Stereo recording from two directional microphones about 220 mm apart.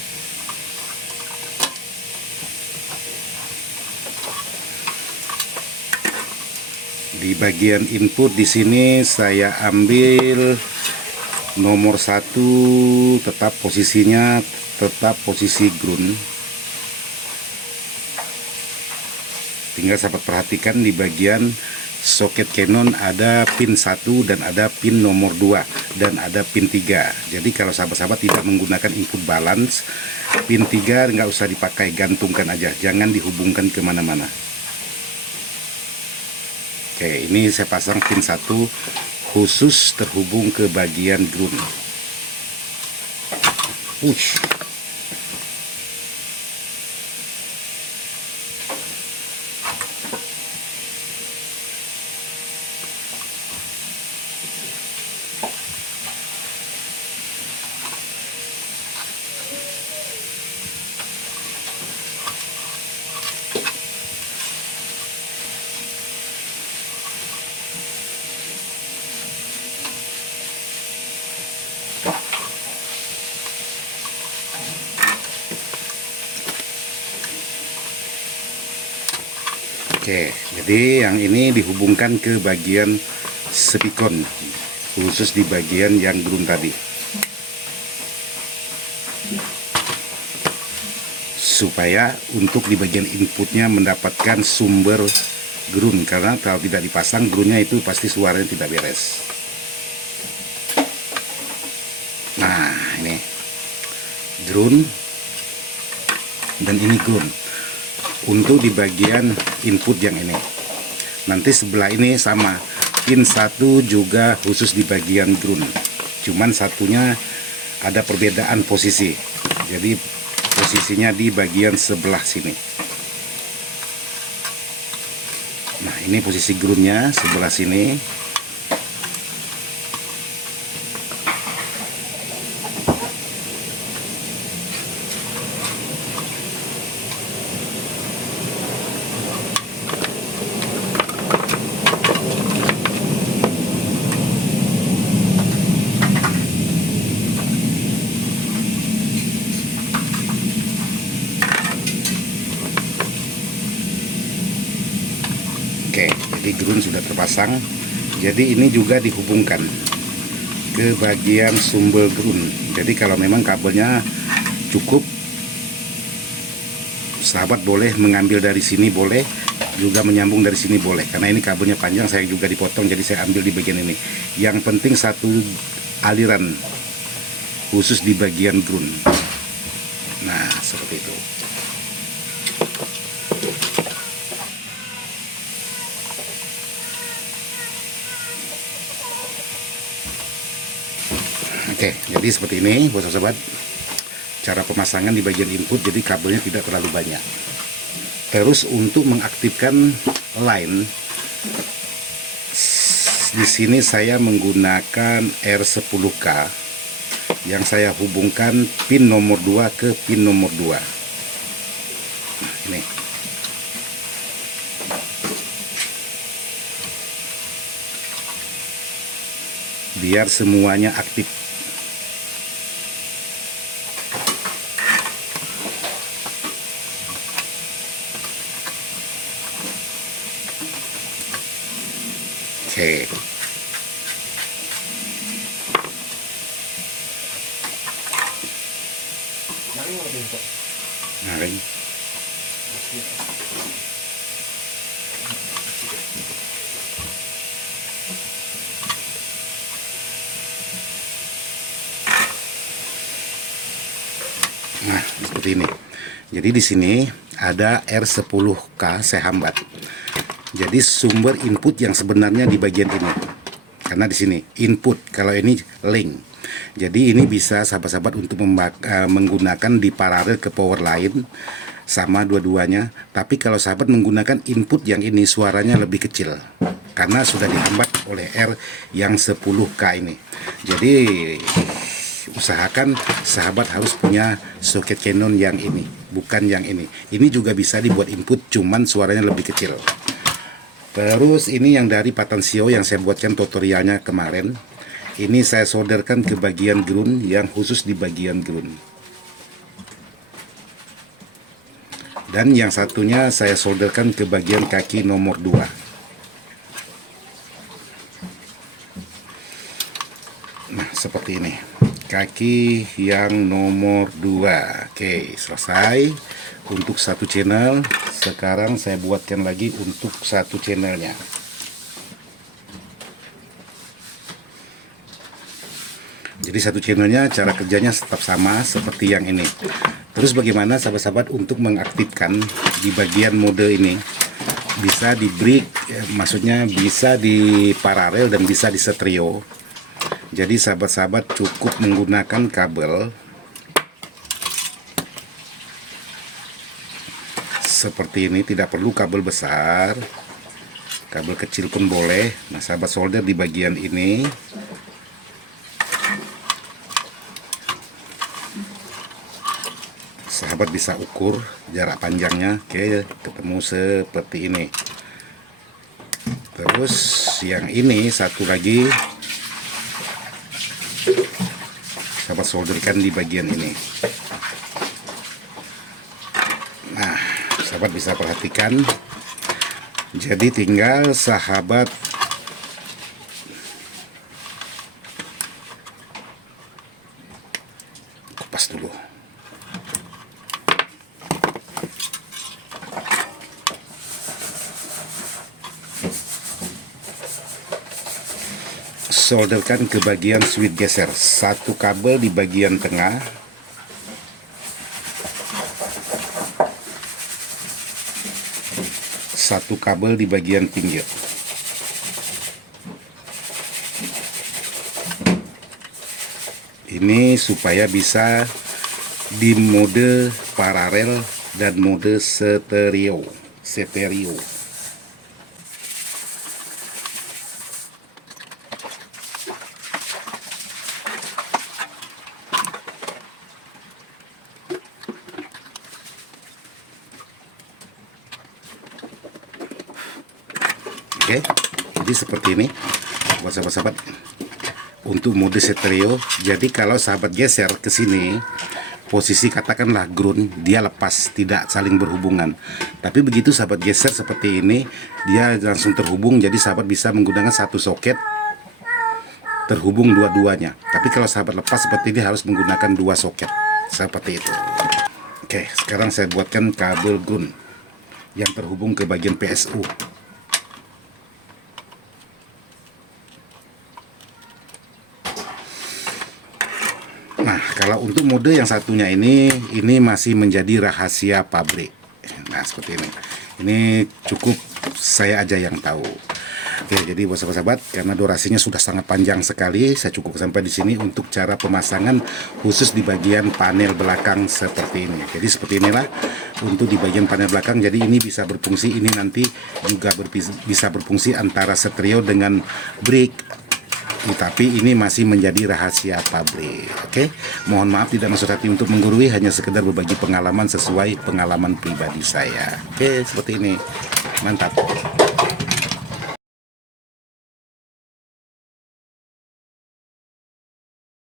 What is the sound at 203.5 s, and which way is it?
Speech, 50° right (ahead or behind).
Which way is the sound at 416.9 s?
45° right (ahead or behind).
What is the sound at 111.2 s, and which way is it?
Speech, 50° right (ahead or behind).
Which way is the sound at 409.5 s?
45° right (ahead or behind).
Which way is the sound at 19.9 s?
50° right (ahead or behind).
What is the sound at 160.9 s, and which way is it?
Speech, 50° right (ahead or behind).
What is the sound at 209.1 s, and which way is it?
Speech, 45° right (ahead or behind).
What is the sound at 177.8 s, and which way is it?
Speech, 50° right (ahead or behind).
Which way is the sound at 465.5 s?
50° right (ahead or behind).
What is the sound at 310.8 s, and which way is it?
Speech, 50° right (ahead or behind).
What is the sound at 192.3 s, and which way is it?
Speech, 50° right (ahead or behind).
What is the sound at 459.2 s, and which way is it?
Speech, 50° right (ahead or behind).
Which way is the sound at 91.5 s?
50° right (ahead or behind).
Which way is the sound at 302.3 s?
50° right (ahead or behind).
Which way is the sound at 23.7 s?
50° right (ahead or behind).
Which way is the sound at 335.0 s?
50° right (ahead or behind).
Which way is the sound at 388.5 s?
45° right (ahead or behind).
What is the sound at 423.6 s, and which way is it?
Speech, 45° right (ahead or behind).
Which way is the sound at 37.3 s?
50° right (ahead or behind).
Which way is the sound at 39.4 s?
50° right (ahead or behind).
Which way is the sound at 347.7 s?
50° right (ahead or behind).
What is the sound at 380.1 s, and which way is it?
Speech, 50° right (ahead or behind).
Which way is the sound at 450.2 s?
50° right (ahead or behind).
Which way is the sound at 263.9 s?
50° right (ahead or behind).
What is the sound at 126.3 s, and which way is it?
Speech, 50° right (ahead or behind).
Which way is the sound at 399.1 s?
50° right (ahead or behind).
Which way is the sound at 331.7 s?
50° right (ahead or behind).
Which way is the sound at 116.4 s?
45° right (ahead or behind).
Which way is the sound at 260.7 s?
50° right (ahead or behind).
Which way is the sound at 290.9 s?
45° right (ahead or behind).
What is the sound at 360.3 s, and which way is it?
Speech, 50° right (ahead or behind).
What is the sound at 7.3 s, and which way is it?
Speech, 50° right (ahead or behind).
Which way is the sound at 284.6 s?
50° right (ahead or behind).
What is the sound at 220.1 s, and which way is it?
Speech, 50° right (ahead or behind).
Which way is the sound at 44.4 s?
10° right (ahead or behind).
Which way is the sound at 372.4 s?
50° right (ahead or behind).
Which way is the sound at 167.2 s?
45° right (ahead or behind).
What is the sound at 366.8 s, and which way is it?
Speech, 50° right (ahead or behind).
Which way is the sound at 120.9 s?
50° right (ahead or behind).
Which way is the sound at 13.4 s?
45° right (ahead or behind).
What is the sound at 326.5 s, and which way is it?
Speech, 50° right (ahead or behind).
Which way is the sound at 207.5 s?
50° right (ahead or behind).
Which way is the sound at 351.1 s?
50° right (ahead or behind).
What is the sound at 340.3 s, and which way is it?
Speech, 50° right (ahead or behind).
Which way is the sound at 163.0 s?
45° right (ahead or behind).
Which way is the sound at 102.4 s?
50° right (ahead or behind).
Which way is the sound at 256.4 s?
50° right (ahead or behind).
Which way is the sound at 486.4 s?
50° right (ahead or behind).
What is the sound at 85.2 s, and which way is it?
Speech, 50° right (ahead or behind).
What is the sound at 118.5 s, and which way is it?
Speech, 45° right (ahead or behind).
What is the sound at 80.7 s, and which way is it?
Speech, 50° right (ahead or behind).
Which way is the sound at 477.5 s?
50° right (ahead or behind).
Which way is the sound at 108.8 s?
55° right (ahead or behind).